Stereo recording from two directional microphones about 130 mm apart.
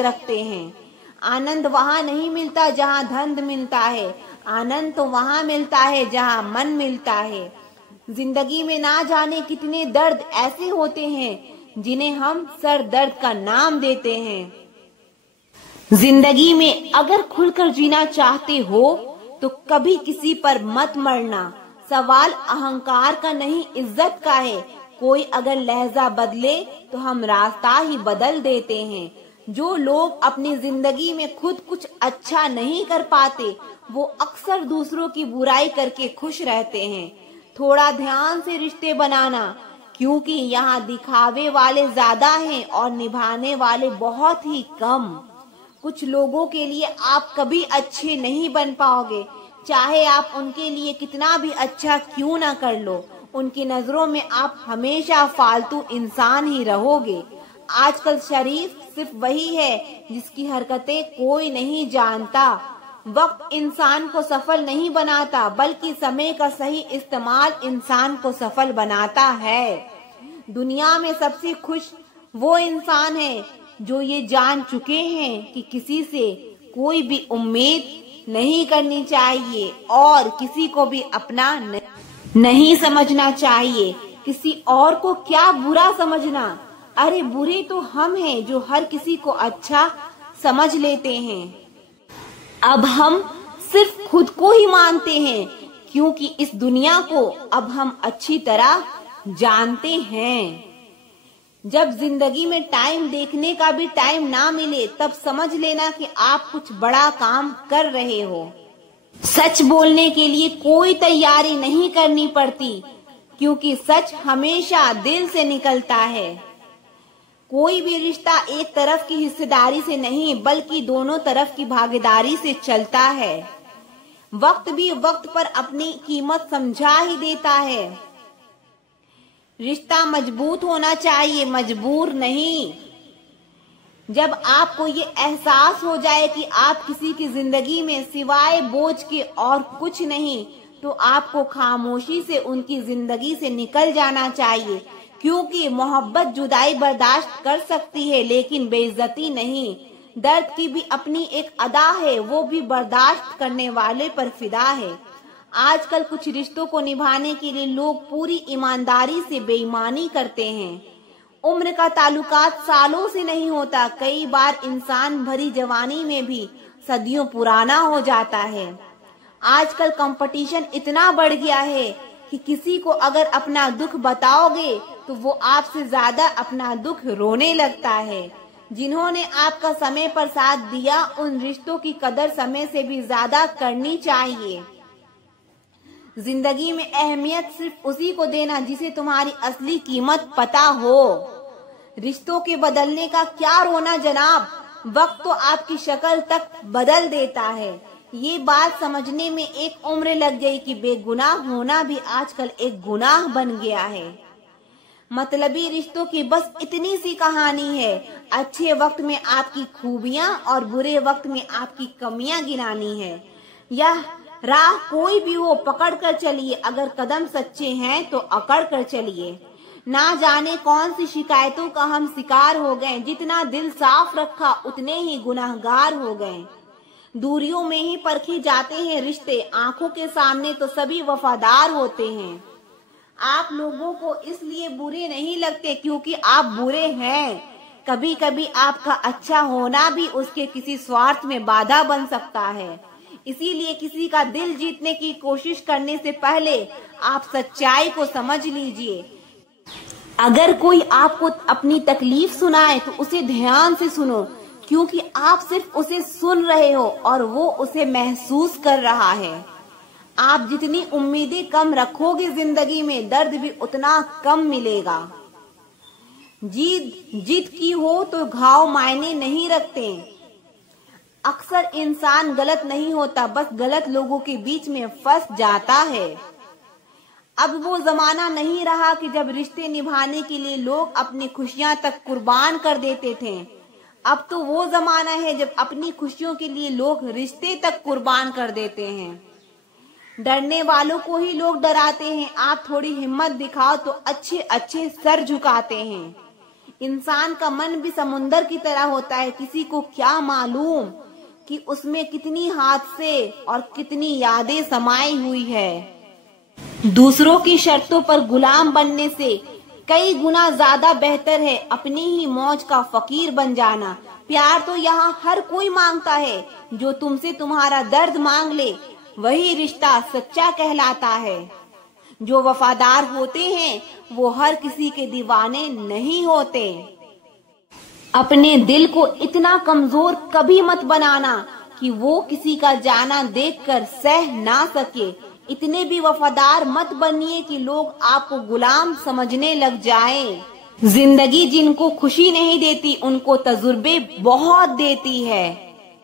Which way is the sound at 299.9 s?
35° left (ahead or behind).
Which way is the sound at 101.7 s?
35° left (ahead or behind).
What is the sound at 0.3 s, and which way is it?
A woman's voice, 30° left (ahead or behind).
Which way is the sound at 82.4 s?
45° left (ahead or behind).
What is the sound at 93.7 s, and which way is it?
A woman's voice, 20° left (ahead or behind).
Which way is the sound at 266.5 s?
25° left (ahead or behind).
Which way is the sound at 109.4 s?
45° left (ahead or behind).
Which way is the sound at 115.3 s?
30° left (ahead or behind).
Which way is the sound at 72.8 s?
30° left (ahead or behind).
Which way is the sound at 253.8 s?
30° left (ahead or behind).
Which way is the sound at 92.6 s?
55° left (ahead or behind).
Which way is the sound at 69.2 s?
35° left (ahead or behind).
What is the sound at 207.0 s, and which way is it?
A woman's voice, 15° left (ahead or behind).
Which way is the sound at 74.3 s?
30° left (ahead or behind).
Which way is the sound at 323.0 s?
35° left (ahead or behind).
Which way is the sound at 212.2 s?
5° left (ahead or behind).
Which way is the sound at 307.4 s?
35° left (ahead or behind).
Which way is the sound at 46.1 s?
30° left (ahead or behind).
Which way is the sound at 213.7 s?
25° left (ahead or behind).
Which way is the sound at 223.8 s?
35° left (ahead or behind).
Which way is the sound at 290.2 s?
20° left (ahead or behind).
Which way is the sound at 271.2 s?
20° left (ahead or behind).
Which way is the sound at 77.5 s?
30° left (ahead or behind).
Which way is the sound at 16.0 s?
45° left (ahead or behind).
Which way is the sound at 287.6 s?
5° left (ahead or behind).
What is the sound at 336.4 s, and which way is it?
A woman's voice, 35° left (ahead or behind).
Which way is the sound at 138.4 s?
40° left (ahead or behind).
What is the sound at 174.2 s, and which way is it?
A woman's voice, 30° left (ahead or behind).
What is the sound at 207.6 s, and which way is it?
A woman's voice, 25° left (ahead or behind).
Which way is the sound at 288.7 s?
25° left (ahead or behind).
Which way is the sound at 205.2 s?
30° left (ahead or behind).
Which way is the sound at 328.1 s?
45° left (ahead or behind).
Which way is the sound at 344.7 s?
25° left (ahead or behind).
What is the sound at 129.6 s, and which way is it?
A woman's voice, 35° left (ahead or behind).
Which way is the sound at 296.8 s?
25° left (ahead or behind).